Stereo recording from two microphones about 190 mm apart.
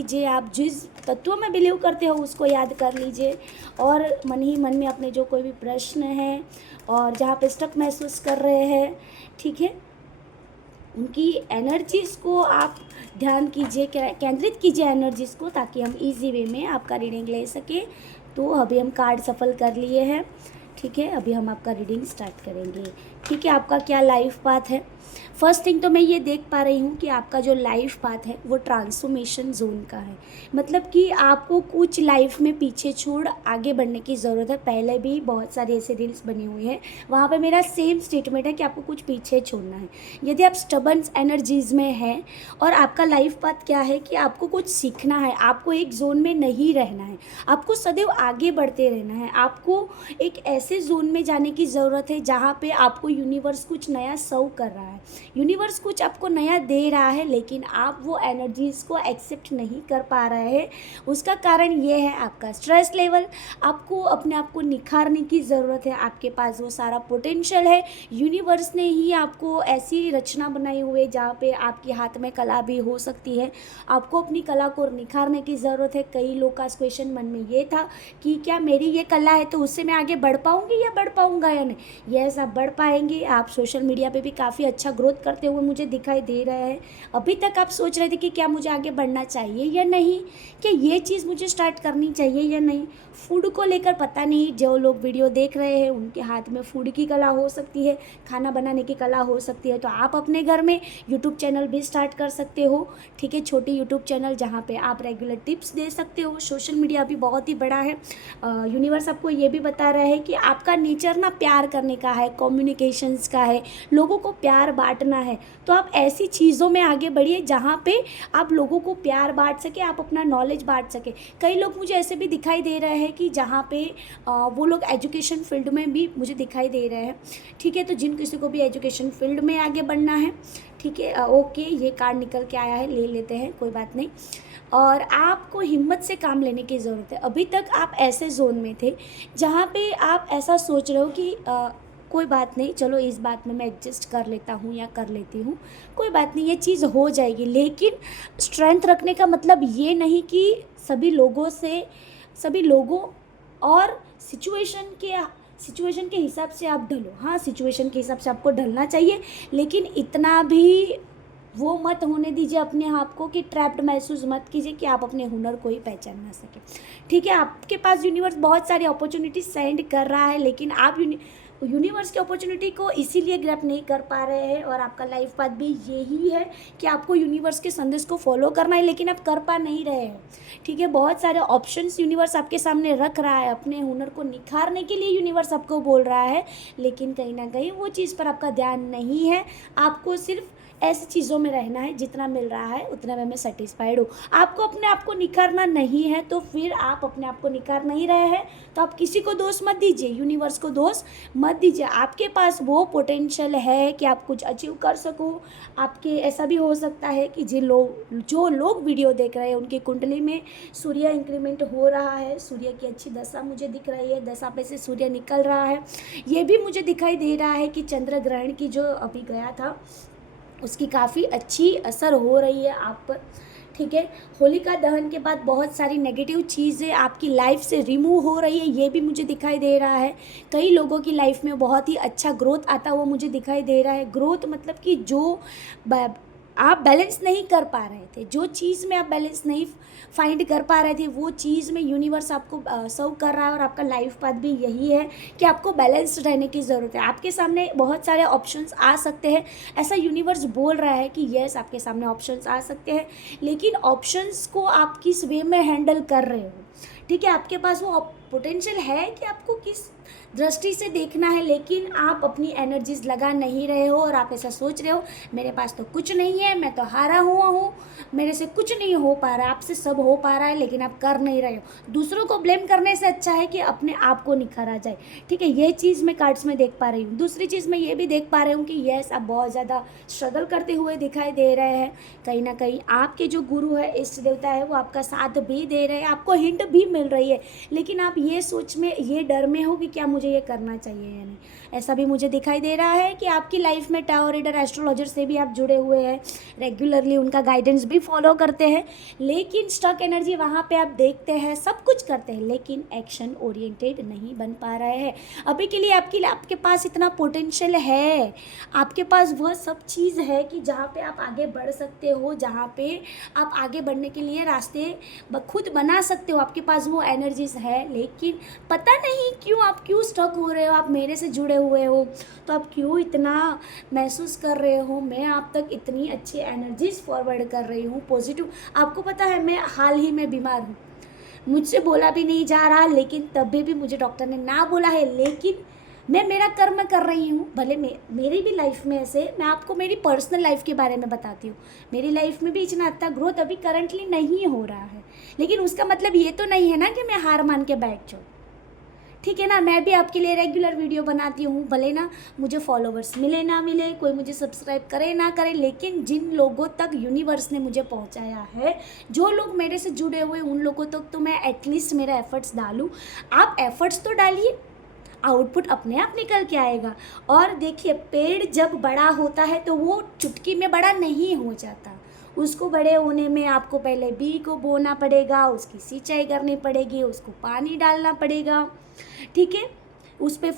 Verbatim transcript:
लीजिए, आप जिस तत्वों में बिलीव करते हो उसको याद कर लीजिए और मन ही मन में अपने जो कोई भी प्रश्न है और जहाँ पे स्टक महसूस कर रहे हैं, ठीक है, उनकी एनर्जीज़ को आप ध्यान कीजिए, केंद्रित कीजिए एनर्जीज़ को, ताकि हम इजी वे में आपका रीडिंग ले सकें। तो अभी हम कार्ड सफल कर लिए हैं, ठीक है। अभी हम आपका रीडिंग स्टार्ट करेंगे, ठीक है। आपका क्या लाइफ पाथ है? फर्स्ट थिंग तो मैं ये देख पा रही हूँ कि आपका जो लाइफ पाथ है वो ट्रांसफॉर्मेशन जोन का है। मतलब कि आपको कुछ लाइफ में पीछे छोड़ आगे बढ़ने की ज़रूरत है। पहले भी बहुत सारे ऐसे रील्स बने हुए हैं, वहाँ पे मेरा सेम स्टेटमेंट है कि आपको कुछ पीछे छोड़ना है। यदि आप स्टबर्न एनर्जीज़ में हैं और आपका लाइफ पाथ क्या है कि आपको कुछ सीखना है, आपको एक जोन में नहीं रहना है, आपको सदैव आगे बढ़ते रहना है। आपको एक ऐसे जोन में जाने की ज़रूरत है जहाँ पर आपको यूनिवर्स कुछ नया सर्व कर रहा है, यूनिवर्स कुछ आपको नया दे रहा है, लेकिन आप वो एनर्जीज़ को एक्सेप्ट नहीं कर पा रहे हैं। उसका कारण ये है आपका स्ट्रेस लेवल। आपको अपने आप को निखारने की ज़रूरत है। आपके पास वो सारा पोटेंशियल है। यूनिवर्स ने ही आपको ऐसी रचना बनाई हुई है जहाँ पे आपके हाथ में कला भी हो सकती है। आपको अपनी कला को निखारने की ज़रूरत है। कई लोग का क्वेश्चन मन में ये था कि क्या मेरी ये कला है तो उससे मैं आगे बढ़ पाऊँगी या बढ़ पाऊँगा या नहीं। यस, आप बढ़ पाएंगे। आप सोशल मीडिया पर भी काफ़ी अच्छा ग्रोथ करते हुए मुझे दिखाई दे रहा है। अभी तक आप सोच रहे थे कि क्या मुझे आगे बढ़ना चाहिए या नहीं, क्या ये चीज़ मुझे स्टार्ट करनी चाहिए या नहीं। फूड को लेकर पता नहीं, जो लोग वीडियो देख रहे हैं उनके हाथ में फूड की कला हो सकती है, खाना बनाने की कला हो सकती है, तो आप अपने घर में यूट्यूब चैनल भी स्टार्ट कर सकते हो, ठीक है। छोटी यूट्यूब चैनल जहाँ पे आप रेगुलर टिप्स दे सकते हो। सोशल मीडिया भी बहुत ही बड़ा है। यूनिवर्स आपको ये भी बता रहा है कि आपका नेचर ना प्यार करने का है, कम्युनिकेशंस का है, लोगों को प्यार बांटना है। तो आप ऐसी चीज़ों में आगे बढ़िए जहाँ पे आप लोगों को प्यार बांट सके, आप अपना नॉलेज बांट सके। कई लोग मुझे ऐसे भी दिखाई दे रहे हैं कि जहाँ पे वो लोग एजुकेशन फील्ड में भी मुझे दिखाई दे रहे हैं, ठीक है। तो जिन किसी को भी एजुकेशन फील्ड में आगे बढ़ना है, ठीक है, ओके, ये कार्ड निकल के आया है, ले लेते हैं, कोई बात नहीं। और आपको हिम्मत से काम लेने की ज़रूरत है। अभी तक आप ऐसे जोन में थे जहाँ पे आप ऐसा सोच रहे हो कि आ, कोई बात नहीं, चलो इस बात में मैं एडजस्ट कर लेता हूँ या कर लेती हूँ, कोई बात नहीं, ये चीज़ हो जाएगी। लेकिन स्ट्रेंथ रखने का मतलब ये नहीं कि सभी लोगों से, सभी लोगों और सिचुएशन के सिचुएशन के हिसाब से आप ढलो। हाँ, सिचुएशन के हिसाब से आपको ढलना चाहिए, लेकिन इतना भी वो मत होने दीजिए अपने आप को कि ट्रैप्ड महसूस मत कीजिए कि आप अपने हुनर को ही पहचान ना सकें, ठीक है। आपके पास यूनिवर्स बहुत सारी अपॉर्चुनिटी सेंड कर रहा है, लेकिन आप यूनि यूनिवर्स की अपॉर्चुनिटी को इसीलिए ग्रैब नहीं कर पा रहे हैं। और आपका लाइफ पाथ भी यही है कि आपको यूनिवर्स के संदेश को फॉलो करना है, लेकिन आप कर पा नहीं रहे हैं, ठीक है। बहुत सारे ऑप्शंस यूनिवर्स आपके सामने रख रहा है, अपने हुनर को निखारने के लिए यूनिवर्स आपको बोल रहा है, लेकिन कहीं ना कहीं वो चीज़ पर आपका ध्यान नहीं है। आपको सिर्फ ऐसी चीज़ों में रहना है, जितना मिल रहा है उतना में मैं सेटिस्फाइड हूँ। आपको अपने आप को निखारना नहीं है, तो फिर आप अपने आप को निखार नहीं रहे हैं, तो आप किसी को दोष मत दीजिए, यूनिवर्स को दोष मत दीजिए। आपके पास वो पोटेंशियल है कि आप कुछ अचीव कर सको, आपके ऐसा भी हो सकता है कि जो लोग जो लोग वीडियो देख रहे हैं उनकी कुंडली में सूर्य इंक्रीमेंट हो रहा है, सूर्य की अच्छी दशा मुझे दिख रही है, दशा पे से सूर्य निकल रहा है। ये भी मुझे दिखाई दे रहा है कि चंद्र ग्रहण की जो अभी गया था उसकी काफ़ी अच्छी असर हो रही है आप पर, ठीक है। होलिका दहन के बाद बहुत सारी नेगेटिव चीज़ें आपकी लाइफ से रिमूव हो रही है, ये भी मुझे दिखाई दे रहा है। कई लोगों की लाइफ में बहुत ही अच्छा ग्रोथ आता हुआ मुझे दिखाई दे रहा है। ग्रोथ मतलब कि जो आप बैलेंस नहीं कर पा रहे थे, जो चीज़ में आप बैलेंस नहीं फाइंड कर पा रहे थे, वो चीज़ में यूनिवर्स आपको सर्व कर रहा है। और आपका लाइफ पाथ भी यही है कि आपको बैलेंस्ड रहने की ज़रूरत है। आपके सामने बहुत सारे ऑप्शंस आ सकते हैं, ऐसा यूनिवर्स बोल रहा है कि यस आपके सामने ऑप्शंस आ सकते हैं, लेकिन ऑप्शंस को आप किस वे में हैंडल कर रहे हो, ठीक है। आपके पास वो पोटेंशियल है कि आपको किस दृष्टि से देखना है, लेकिन आप अपनी एनर्जीज लगा नहीं रहे हो और आप ऐसा सोच रहे हो मेरे पास तो कुछ नहीं है, मैं तो हारा हुआ हूँ, मेरे से कुछ नहीं हो पा रहा है। आपसे सब हो पा रहा है लेकिन आप कर नहीं रहे हो। दूसरों को ब्लेम करने से अच्छा है कि अपने आप को निखारा जाए, ठीक है। ये चीज़ मैं कार्ड्स में देख पा रही हूँ। दूसरी चीज़ मैं ये भी देख पा रही हूँ कि यस आप बहुत ज़्यादा स्ट्रगल करते हुए दिखाई दे रहे हैं। कहीं ना कहीं आपके जो गुरु है, इष्ट देवता है, वो आपका साथ भी दे रहे हैं, आपको हिंट भी मिल रही है, लेकिन आप ये सोच में, ये डर में हो कि क्या मुझे ये करना चाहिए या नहीं। ऐसा भी मुझे दिखाई दे रहा है कि आपकी लाइफ में टावर रीडर, एस्ट्रोलॉजर से भी आप जुड़े हुए हैं, रेगुलरली उनका गाइडेंस भी फॉलो करते हैं, लेकिन स्टक एनर्जी वहाँ पे आप देखते हैं, सब कुछ करते हैं, लेकिन एक्शन ओरिएंटेड नहीं बन पा रहे हैं। अभी के लिए आपकी आपके पास इतना पोटेंशियल है, आपके पास वह सब चीज़ है कि जहाँ पे आप आगे बढ़ सकते हो, जहाँ पे आप आगे बढ़ने के लिए रास्ते खुद बना सकते हो। आपके पास वो एनर्जीज है, लेकिन पता नहीं क्यों आप क्यों स्टक हो रहे हो। आप मेरे से जुड़े हुए हो तो आप क्यों इतना महसूस कर रहे हो मैं आप तक इतनी अच्छी एनर्जीज फॉरवर्ड कर रही हूँ, पॉजिटिव। आपको पता है मैं हाल ही में बीमार हूँ, मुझसे बोला भी नहीं जा रहा, लेकिन तभी भी मुझे डॉक्टर ने ना बोला है, लेकिन मैं मेरा कर्म कर रही हूँ। भले मे, मेरी भी लाइफ में ऐसे, मैं आपको मेरी पर्सनल लाइफ के बारे में बताती हूँ। मेरी लाइफ में भी इतना अच्छा ग्रोथ अभी करंटली नहीं हो रहा है, लेकिन उसका मतलब ये तो नहीं है ना कि मैं हार मान के बैठ जाऊँ, ठीक है ना। मैं भी आपके लिए रेगुलर वीडियो बनाती हूँ, भले ना मुझे फॉलोवर्स मिले ना मिले, कोई मुझे सब्सक्राइब करे ना करे, लेकिन जिन लोगों तक यूनिवर्स ने मुझे पहुँचाया है, जो लोग मेरे से जुड़े हुए, उन लोगों तक तो मैं एटलीस्ट मेरा एफर्ट्स डालूँ। आप एफर्ट्स तो डालिए, आउटपुट अपने आप निकल के आएगा। और देखिए, पेड़ जब बड़ा होता है तो वो चुटकी में बड़ा नहीं हो जाता, उसको बड़े होने में आपको पहले बीज को बोना पड़ेगा, उसकी सिंचाई करनी पड़ेगी, उसको पानी डालना पड़ेगा, ठीक है, उस पर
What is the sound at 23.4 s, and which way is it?
A woman's voice, 40° right (ahead or behind).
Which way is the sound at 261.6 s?
50° right (ahead or behind).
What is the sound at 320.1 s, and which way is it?
A woman's voice, 45° right (ahead or behind).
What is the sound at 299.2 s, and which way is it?
A woman's voice, 35° right (ahead or behind).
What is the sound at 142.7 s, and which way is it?
A woman's voice, 45° right (ahead or behind).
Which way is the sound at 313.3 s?
45° right (ahead or behind).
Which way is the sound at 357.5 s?
45° right (ahead or behind).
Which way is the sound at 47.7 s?
35° right (ahead or behind).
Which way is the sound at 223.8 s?
50° right (ahead or behind).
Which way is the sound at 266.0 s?
45° right (ahead or behind).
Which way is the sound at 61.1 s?
35° right (ahead or behind).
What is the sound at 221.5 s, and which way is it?
A woman's voice, 60° right (ahead or behind).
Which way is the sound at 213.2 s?
55° right (ahead or behind).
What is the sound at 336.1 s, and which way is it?
A woman's voice, 50° right (ahead or behind).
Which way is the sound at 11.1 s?
40° right (ahead or behind).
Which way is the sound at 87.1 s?
35° right (ahead or behind).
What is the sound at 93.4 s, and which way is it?
A woman's voice, 35° right (ahead or behind).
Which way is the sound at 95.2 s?
45° right (ahead or behind).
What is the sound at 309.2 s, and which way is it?
A woman's voice, 55° right (ahead or behind).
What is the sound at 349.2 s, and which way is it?
A woman's voice, 50° right (ahead or behind).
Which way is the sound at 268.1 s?
45° right (ahead or behind).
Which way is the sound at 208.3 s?
30° right (ahead or behind).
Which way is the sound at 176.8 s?
50° right (ahead or behind).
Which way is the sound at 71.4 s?
45° right (ahead or behind).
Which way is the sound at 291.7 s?
40° right (ahead or behind).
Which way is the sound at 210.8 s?
60° right (ahead or behind).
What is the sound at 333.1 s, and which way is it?
A woman's voice, 55° right (ahead or behind).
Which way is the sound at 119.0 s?
40° right (ahead or behind).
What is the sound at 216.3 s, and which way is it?
A woman's voice, 40° right (ahead or behind).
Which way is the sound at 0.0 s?
35° right (ahead or behind).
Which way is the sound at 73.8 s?
35° right (ahead or behind).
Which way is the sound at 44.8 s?
40° right (ahead or behind).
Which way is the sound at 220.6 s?
45° right (ahead or behind).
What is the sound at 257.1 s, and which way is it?
A woman's voice, 55° right (ahead or behind).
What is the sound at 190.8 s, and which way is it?
A woman's voice, 35° right (ahead or behind).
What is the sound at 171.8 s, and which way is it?
A woman's voice, 55° right (ahead or behind).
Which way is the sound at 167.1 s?
40° right (ahead or behind).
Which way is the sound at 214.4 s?
50° right (ahead or behind).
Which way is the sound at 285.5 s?
60° right (ahead or behind).